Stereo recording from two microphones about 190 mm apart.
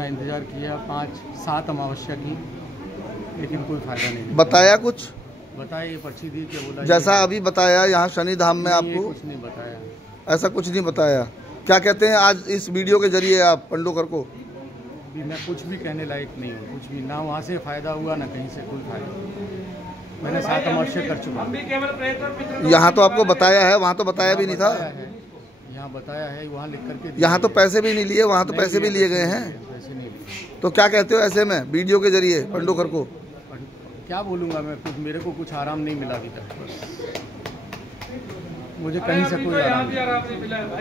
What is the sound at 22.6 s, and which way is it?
A man's voice, 10° left (ahead or behind).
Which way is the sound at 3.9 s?
5° left (ahead or behind).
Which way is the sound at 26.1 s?
15° left (ahead or behind).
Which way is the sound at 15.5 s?
15° left (ahead or behind).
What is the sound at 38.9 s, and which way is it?
A man's voice, 20° left (ahead or behind).